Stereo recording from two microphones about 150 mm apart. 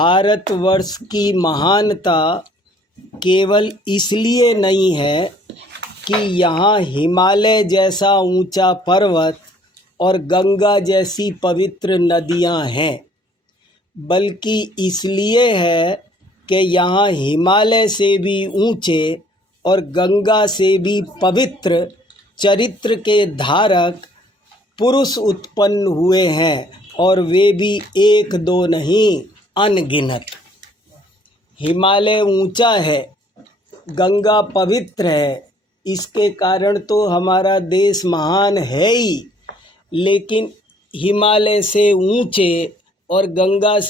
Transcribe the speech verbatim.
भारतवर्ष की महानता केवल इसलिए नहीं है कि यहाँ हिमालय जैसा ऊंचा पर्वत और गंगा जैसी पवित्र नदियाँ हैं, बल्कि इसलिए है कि यहाँ हिमालय से भी ऊंचे और गंगा से भी पवित्र चरित्र के धारक पुरुष उत्पन्न हुए हैं, और वे भी एक दो नहीं अनगिनत। हिमालय ऊंचा है, गंगा पवित्र है, इसके कारण तो हमारा देश महान है ही, लेकिन हिमालय से ऊंचे और गंगा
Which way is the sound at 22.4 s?
30° left (ahead or behind).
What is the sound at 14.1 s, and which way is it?
Speech, 30° left (ahead or behind).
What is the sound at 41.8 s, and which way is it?
Speech, 35° left (ahead or behind).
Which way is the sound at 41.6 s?
60° left (ahead or behind).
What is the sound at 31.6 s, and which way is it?
Speech, 35° left (ahead or behind).